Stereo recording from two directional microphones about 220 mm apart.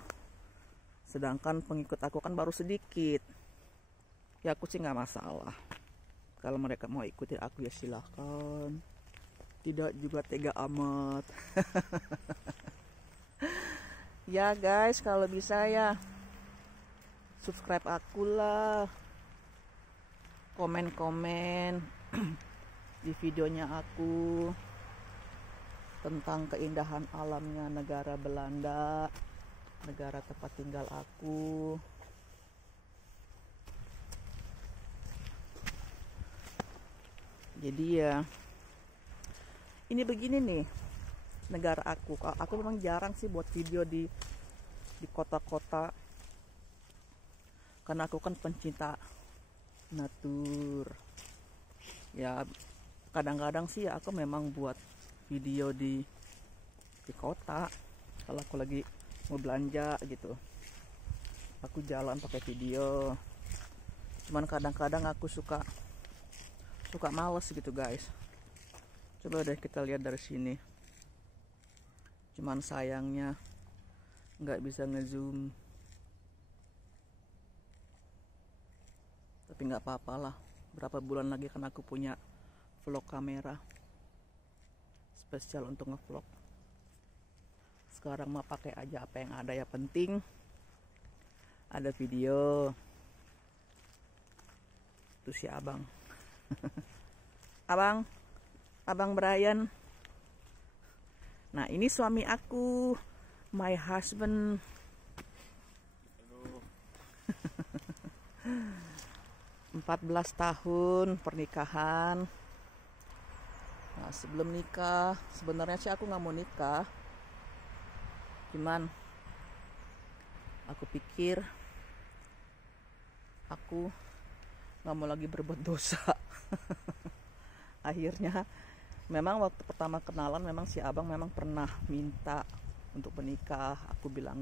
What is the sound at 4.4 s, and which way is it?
Speech, 5° left (ahead or behind).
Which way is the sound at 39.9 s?
10° left (ahead or behind).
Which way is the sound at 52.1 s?
5° left (ahead or behind).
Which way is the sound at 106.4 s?
55° left (ahead or behind).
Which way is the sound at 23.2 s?
10° right (ahead or behind).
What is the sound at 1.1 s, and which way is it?
Speech, 10° left (ahead or behind).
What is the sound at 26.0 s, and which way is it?
Speech, 15° right (ahead or behind).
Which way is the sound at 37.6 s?
Centre (ahead or behind).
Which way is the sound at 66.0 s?
40° left (ahead or behind).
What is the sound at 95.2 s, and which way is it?
Speech, 10° left (ahead or behind).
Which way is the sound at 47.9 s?
5° left (ahead or behind).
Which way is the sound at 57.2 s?
10° left (ahead or behind).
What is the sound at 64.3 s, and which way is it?
Speech, 10° left (ahead or behind).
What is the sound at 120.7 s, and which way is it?
Speech, 5° left (ahead or behind).